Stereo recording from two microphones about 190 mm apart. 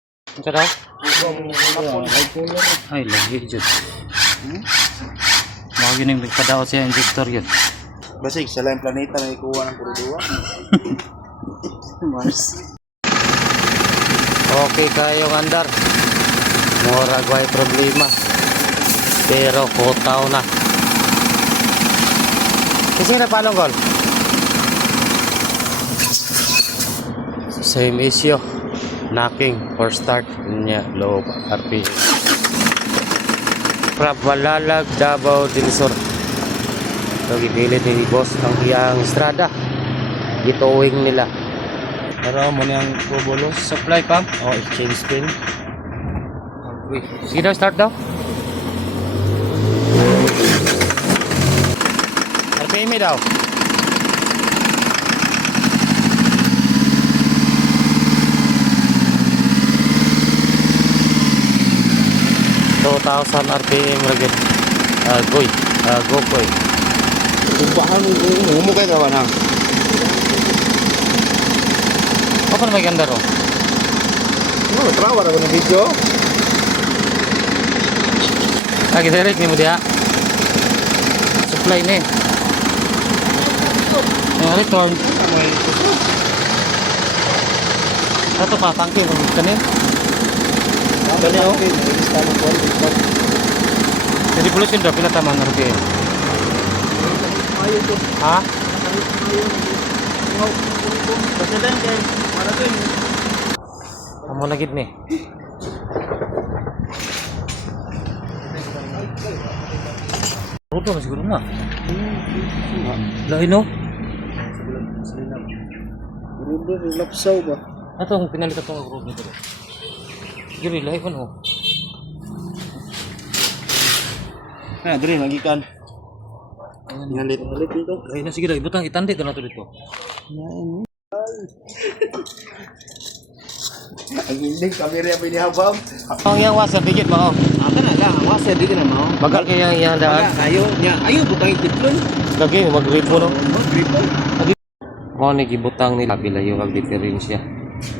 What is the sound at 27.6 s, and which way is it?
A man's voice, 15° left (ahead or behind).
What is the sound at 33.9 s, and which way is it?
Speech, 15° right (ahead or behind).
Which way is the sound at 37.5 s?
15° right (ahead or behind).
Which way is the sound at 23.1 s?
15° left (ahead or behind).